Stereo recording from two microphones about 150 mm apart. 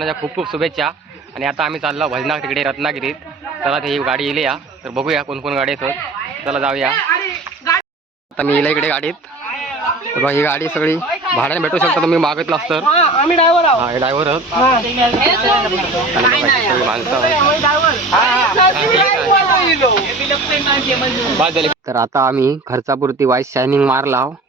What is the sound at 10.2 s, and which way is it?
Speech, 15° left (ahead or behind).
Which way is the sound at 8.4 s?
10° left (ahead or behind).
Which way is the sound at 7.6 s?
20° left (ahead or behind).